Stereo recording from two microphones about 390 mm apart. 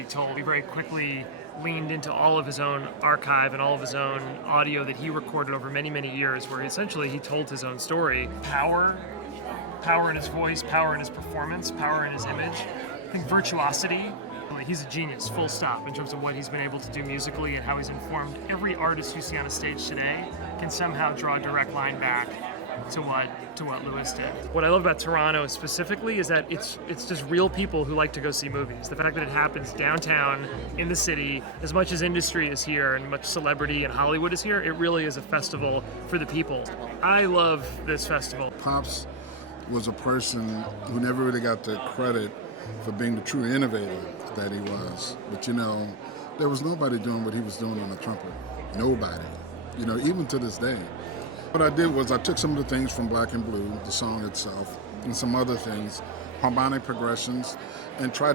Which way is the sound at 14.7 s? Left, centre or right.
Left.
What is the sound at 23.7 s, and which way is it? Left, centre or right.
Speech, left.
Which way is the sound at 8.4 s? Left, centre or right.
Left.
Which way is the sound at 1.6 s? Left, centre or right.
Left.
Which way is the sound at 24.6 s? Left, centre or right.
Left.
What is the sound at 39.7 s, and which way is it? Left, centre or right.
Speech, left.